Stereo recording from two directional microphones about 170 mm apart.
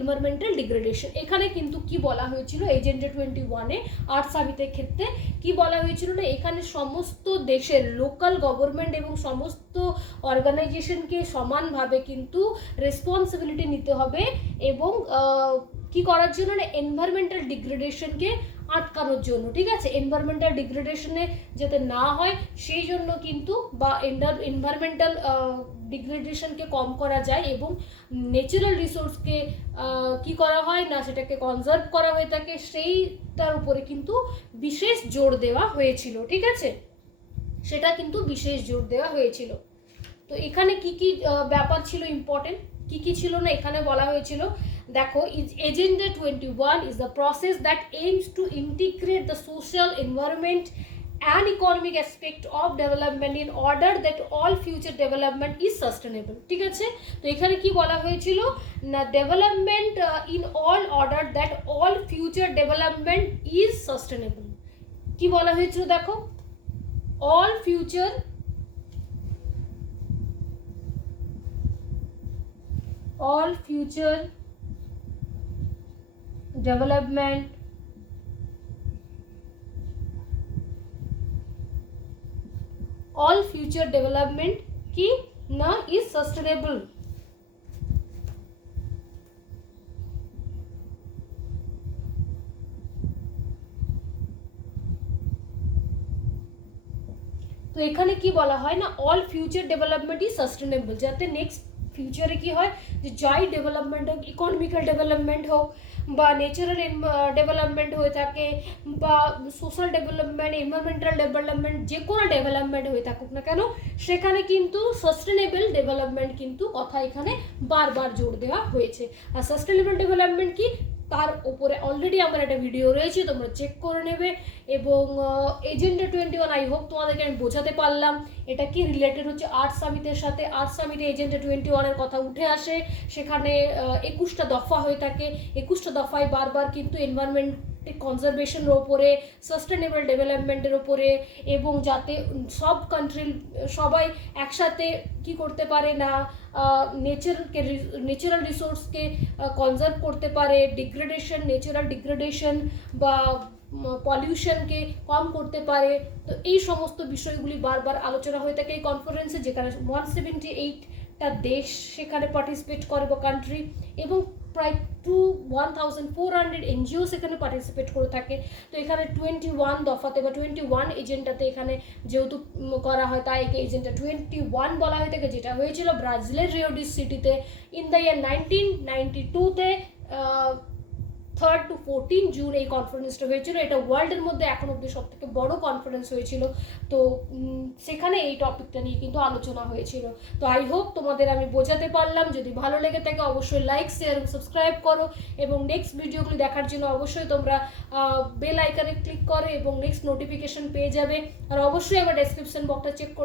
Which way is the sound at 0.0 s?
35° left (ahead or behind).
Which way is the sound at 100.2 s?
30° left (ahead or behind).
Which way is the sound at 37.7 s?
40° left (ahead or behind).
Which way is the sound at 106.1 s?
45° left (ahead or behind).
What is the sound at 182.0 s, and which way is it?
A woman's voice, 40° left (ahead or behind).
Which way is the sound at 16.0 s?
40° left (ahead or behind).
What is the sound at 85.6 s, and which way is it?
A woman's voice, 40° left (ahead or behind).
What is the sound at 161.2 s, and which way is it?
A woman's voice, 35° left (ahead or behind).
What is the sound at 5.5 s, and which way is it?
A woman's voice, 35° left (ahead or behind).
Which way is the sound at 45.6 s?
40° left (ahead or behind).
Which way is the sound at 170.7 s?
40° left (ahead or behind).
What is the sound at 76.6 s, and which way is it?
A woman's voice, 10° left (ahead or behind).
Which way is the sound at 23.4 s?
40° left (ahead or behind).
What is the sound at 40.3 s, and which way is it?
A woman's voice, 40° left (ahead or behind).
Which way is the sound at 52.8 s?
45° left (ahead or behind).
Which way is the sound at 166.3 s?
35° left (ahead or behind).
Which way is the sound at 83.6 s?
25° left (ahead or behind).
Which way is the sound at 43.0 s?
40° left (ahead or behind).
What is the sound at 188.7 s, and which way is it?
A woman's voice, 35° left (ahead or behind).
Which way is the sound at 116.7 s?
30° left (ahead or behind).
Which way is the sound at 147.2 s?
35° left (ahead or behind).